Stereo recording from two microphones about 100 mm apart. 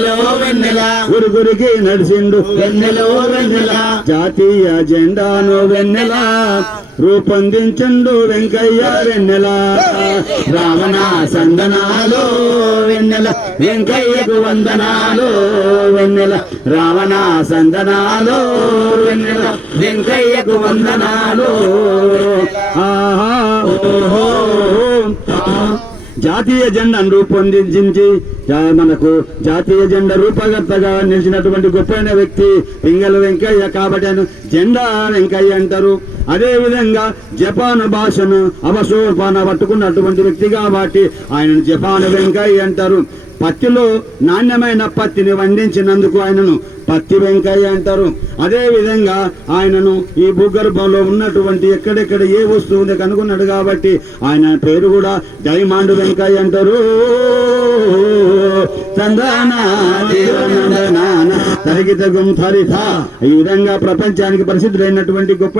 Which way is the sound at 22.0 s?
15° left (ahead or behind).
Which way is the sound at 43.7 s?
20° left (ahead or behind).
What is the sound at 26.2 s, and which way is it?
A man's voice, 15° left (ahead or behind).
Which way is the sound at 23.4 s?
15° left (ahead or behind).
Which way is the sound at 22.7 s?
15° left (ahead or behind).